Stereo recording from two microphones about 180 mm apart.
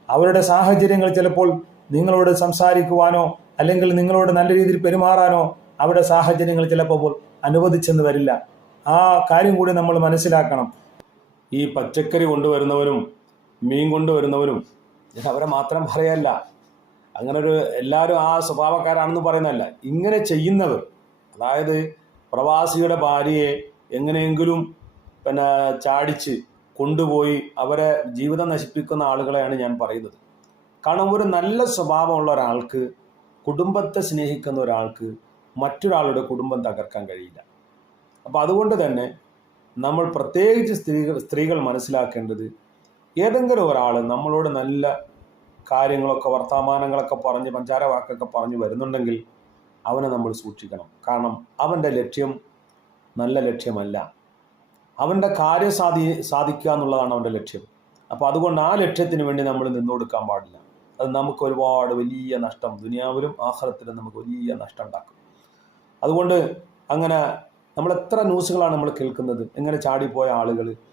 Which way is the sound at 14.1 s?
35° left (ahead or behind).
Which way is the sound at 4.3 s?
15° left (ahead or behind).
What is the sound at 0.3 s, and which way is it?
A man's voice, 15° left (ahead or behind).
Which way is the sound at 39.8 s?
35° left (ahead or behind).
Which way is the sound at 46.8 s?
30° left (ahead or behind).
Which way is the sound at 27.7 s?
40° left (ahead or behind).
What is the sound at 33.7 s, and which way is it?
A man's voice, 40° left (ahead or behind).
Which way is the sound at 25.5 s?
30° left (ahead or behind).